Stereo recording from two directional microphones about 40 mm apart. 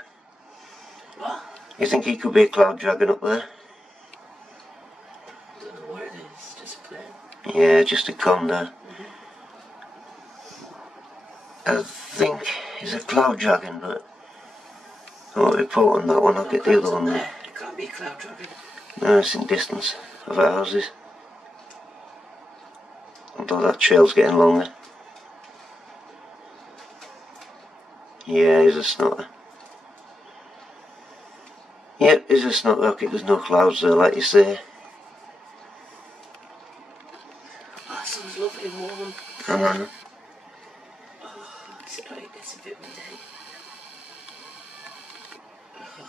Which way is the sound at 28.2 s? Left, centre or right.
Centre.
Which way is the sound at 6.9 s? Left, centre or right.
Centre.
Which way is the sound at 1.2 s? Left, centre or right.
Centre.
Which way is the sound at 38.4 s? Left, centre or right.
Right.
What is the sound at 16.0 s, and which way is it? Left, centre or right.
Speech, centre.